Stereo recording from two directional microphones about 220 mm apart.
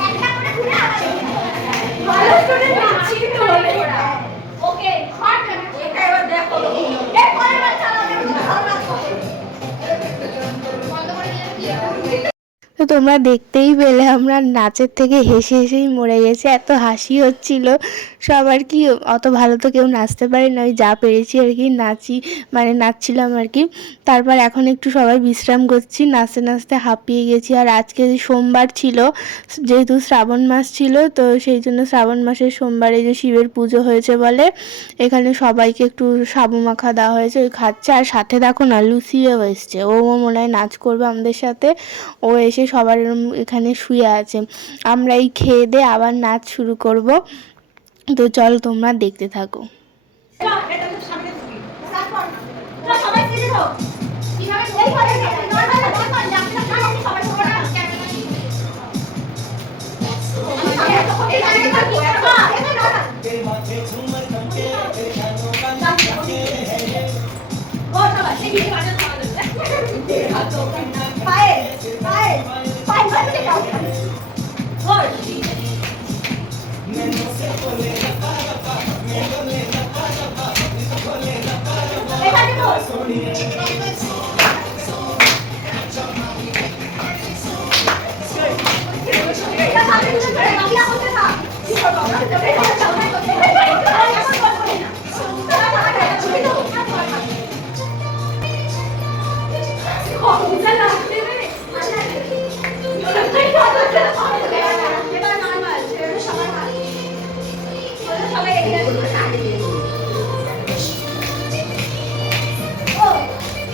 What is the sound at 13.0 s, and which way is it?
A woman's voice, 35° right (ahead or behind).